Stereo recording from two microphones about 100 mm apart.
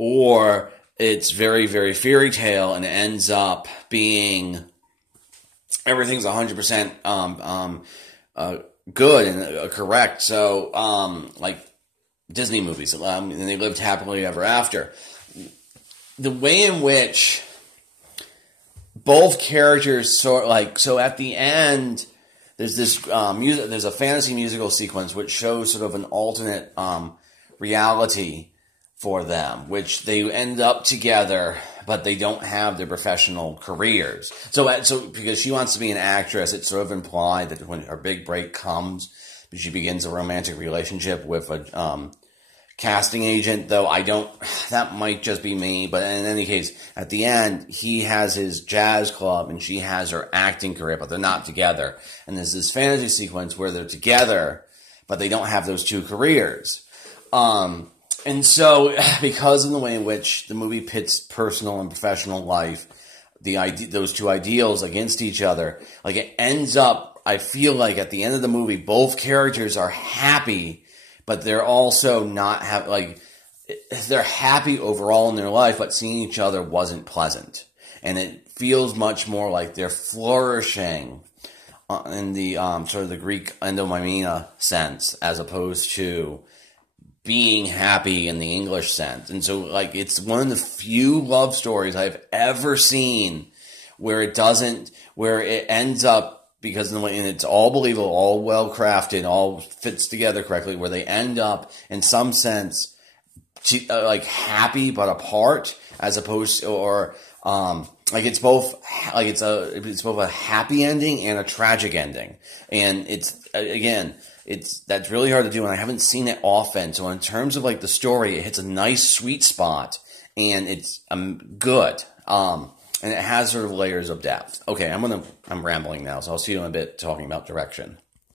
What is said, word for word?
or it's very, very fairy tale and it ends up being everything's one hundred percent um, um, uh, good and uh, correct. So, um, like Disney movies, um, and they lived happily ever after. The way in which both characters sort like so at the end, there's this um, music. There's a fantasy musical sequence which shows sort of an alternate um, reality for them, which they end up together, but they don't have their professional careers. So, so because she wants to be an actress, it's sort of implied that when her big break comes, she begins a romantic relationship with a um, casting agent. Though I don't, that might just be me. But in any case, at the end, he has his jazz club and she has her acting career, but they're not together. And there's this fantasy sequence where they're together, but they don't have those two careers. Um, And so, because of the way in which the movie pits personal and professional life, the ide- those two ideals against each other, like it ends up, I feel like at the end of the movie, both characters are happy, but they're also not have like they're happy overall in their life, but seeing each other wasn't pleasant, and it feels much more like they're flourishing uh, in the um, sort of the Greek endomimena sense, as opposed to being happy in the English sense. And so, like, it's one of the few love stories I've ever seen where it doesn't, where it ends up, because of the way, and it's all believable, all well crafted, all fits together correctly, where they end up, in some sense, to, uh, like, happy but apart, as opposed to, or, um, like, it's both, like, it's a, it's both a happy ending and a tragic ending. And it's, again, It's that's really hard to do, and I haven't seen it often. So in terms of like the story, it hits a nice sweet spot, and it's um, good, um, and it has sort of layers of depth. Okay, I'm gonna I'm rambling now, so I'll see you in a bit talking about direction.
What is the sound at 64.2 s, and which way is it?
Speech, 35° right (ahead or behind).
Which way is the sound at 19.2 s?
50° right (ahead or behind).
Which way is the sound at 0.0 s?
40° right (ahead or behind).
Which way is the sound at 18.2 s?
45° right (ahead or behind).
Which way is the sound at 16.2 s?
50° right (ahead or behind).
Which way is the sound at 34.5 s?
45° right (ahead or behind).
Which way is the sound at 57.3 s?
45° right (ahead or behind).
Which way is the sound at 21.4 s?
45° right (ahead or behind).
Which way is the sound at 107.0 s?
35° right (ahead or behind).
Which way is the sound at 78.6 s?
35° right (ahead or behind).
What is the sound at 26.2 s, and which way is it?
Speech, 45° right (ahead or behind).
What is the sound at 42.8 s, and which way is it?
Speech, 30° right (ahead or behind).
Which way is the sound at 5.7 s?
40° right (ahead or behind).